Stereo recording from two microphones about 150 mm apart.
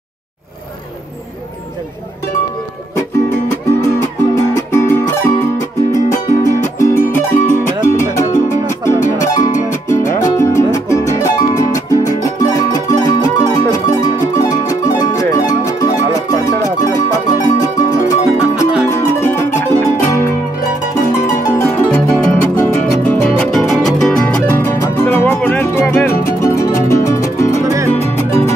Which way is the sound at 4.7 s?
20° left (ahead or behind).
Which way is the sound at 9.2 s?
25° left (ahead or behind).